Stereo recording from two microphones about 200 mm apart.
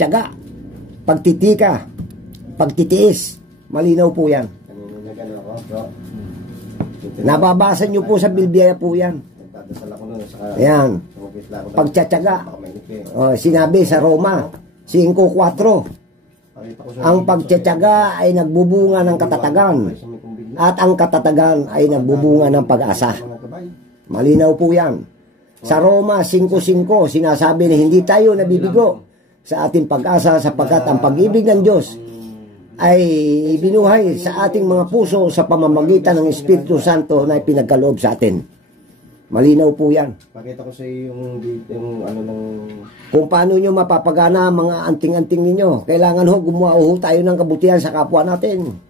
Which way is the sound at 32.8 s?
40° right (ahead or behind).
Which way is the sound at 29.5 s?
40° right (ahead or behind).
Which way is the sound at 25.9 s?
40° right (ahead or behind).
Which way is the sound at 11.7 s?
40° right (ahead or behind).